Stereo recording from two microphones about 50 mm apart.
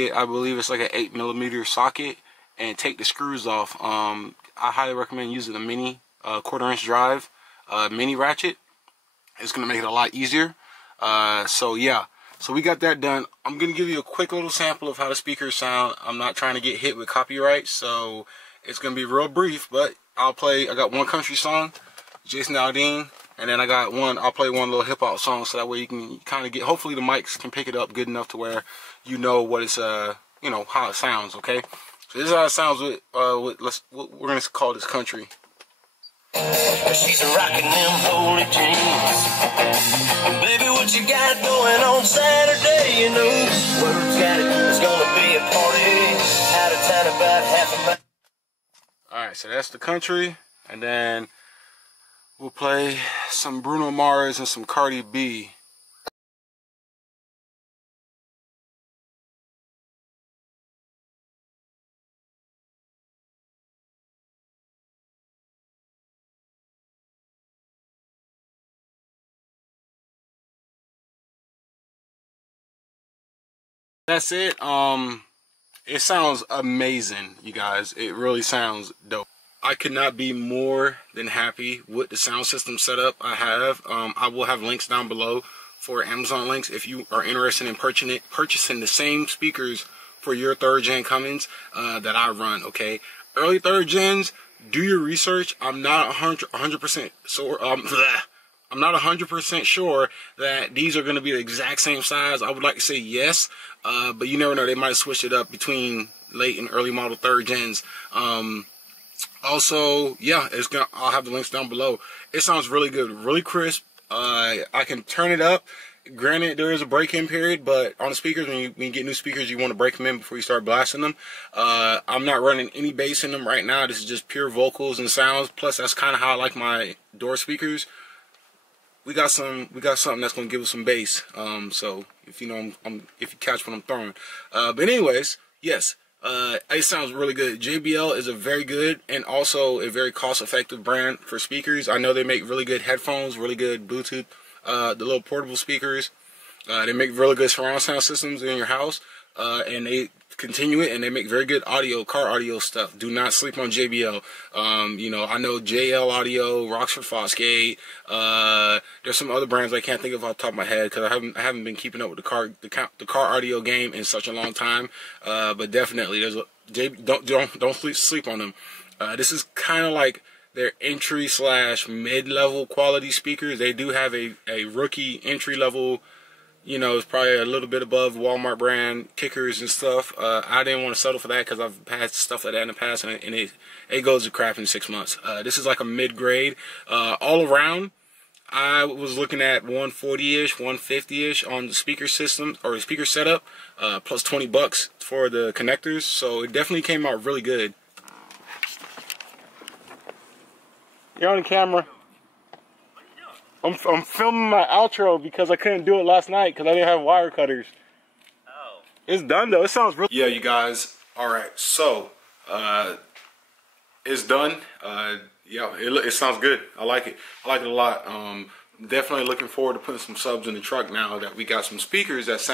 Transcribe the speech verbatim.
I believe it's like an eight millimeter socket, and take the screws off. Um, I highly recommend using the mini uh, quarter inch drive uh, mini ratchet. It's gonna make it a lot easier. Uh, so yeah, so we got that done. I'm gonna give you a quick little sample of how the speakers sound. I'm not trying to get hit with copyright, so it's gonna be real brief. But I'll play. I got one country song, Jason Aldean, and then I got one. I'll play one little hip hop song, so that way you can kind of get. Hopefully the mics can pick it up good enough to where you know what it's uh you know how it sounds. Okay, so this is how it sounds with uh with let's we're gonna call this country. She's rocking them holy jeans. Baby, what you got going on Saturday? You know, words got it. There's gonna be a party out of town about half a mile. All right, so that's the country, and then we'll play some Bruno Mars and some Cardi B. That's it. Um, it sounds amazing, you guys. It really sounds dope. I could not be more than happy with the sound system setup I have. Um, I will have links down below for Amazon links if you are interested in purchasing it, purchasing the same speakers for your third gen Cummins uh, that I run. Okay, early third gens, do your research. I'm not one hundred percent so. Um, I'm not one hundred percent sure that these are going to be the exact same size. I would like to say yes, uh, but you never know. They might have switched it up between late and early model third gens. Um, also, yeah, it's gonna. I'll have the links down below. It sounds really good, really crisp. Uh, I can turn it up. Granted, there is a break-in period, but on the speakers, when you, when you get new speakers, you want to break them in before you start blasting them. Uh, I'm not running any bass in them right now. This is just pure vocals and sounds. Plus, that's kind of how I like my door speakers. We got some. We got something that's gonna give us some bass. Um, so if you know, I'm, I'm, if you catch what I'm throwing. Uh, but anyways, yes, uh, it sounds really good. J B L is a very good and also a very cost-effective brand for speakers. I know they make really good headphones, really good Bluetooth, uh, the little portable speakers. Uh, they make really good surround sound systems in your house, uh, and they continue it, and they make very good audio, car audio stuff. Do not sleep on J B L. Um, you know, I know J L Audio, Rockford Fosgate. Uh, there's some other brands I can't think of off the top of my head because I haven't I haven't been keeping up with the car the, the car audio game in such a long time. Uh, but definitely, there's a J, don't don't don't sleep sleep on them. Uh, this is kind of like their entry slash mid level quality speakers. They do have a a rookie entry level. You know, it's probably a little bit above Walmart brand kickers and stuff. Uh, I didn't want to settle for that because I've had stuff like that in the past, and it, and it, it goes to crap in six months. Uh, this is like a mid-grade. Uh, all around, I was looking at one forty-ish, one fifty-ish on the speaker system or the speaker setup, uh, plus twenty bucks for the connectors. So it definitely came out really good. You're on the camera. I'm, I'm filming my outro because I couldn't do it last night because I didn't have wire cutters. Oh. It's done though. It sounds really. Yeah, you guys. All right. So, uh, it's done. Uh, yeah, it, it sounds good. I like it. I like it a lot. Um, definitely looking forward to putting some subs in the truck now that we got some speakers that sound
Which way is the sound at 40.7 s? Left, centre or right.
Centre.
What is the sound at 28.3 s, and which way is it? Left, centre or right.
Music, centre.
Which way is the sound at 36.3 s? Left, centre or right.
Centre.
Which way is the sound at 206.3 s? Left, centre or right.
Left.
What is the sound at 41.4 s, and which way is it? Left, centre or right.
Speech, centre.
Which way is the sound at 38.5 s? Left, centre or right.
Left.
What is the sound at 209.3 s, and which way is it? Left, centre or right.
Speech, centre.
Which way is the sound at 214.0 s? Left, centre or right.
Centre.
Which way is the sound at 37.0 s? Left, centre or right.
Centre.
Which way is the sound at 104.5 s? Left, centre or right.
Right.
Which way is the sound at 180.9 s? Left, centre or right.
Centre.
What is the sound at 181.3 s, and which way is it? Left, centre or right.
Speech, centre.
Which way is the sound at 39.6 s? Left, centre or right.
Right.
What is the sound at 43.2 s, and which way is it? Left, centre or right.
Music, centre.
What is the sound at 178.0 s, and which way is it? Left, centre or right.
Speech, centre.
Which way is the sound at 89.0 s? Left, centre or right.
Centre.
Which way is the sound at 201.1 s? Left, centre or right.
Left.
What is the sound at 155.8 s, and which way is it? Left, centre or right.
Speech, centre.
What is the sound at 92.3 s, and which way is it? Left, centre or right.
Speech, right.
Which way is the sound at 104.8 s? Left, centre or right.
Centre.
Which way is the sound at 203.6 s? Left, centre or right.
Left.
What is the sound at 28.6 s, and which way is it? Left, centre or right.
Speech, centre.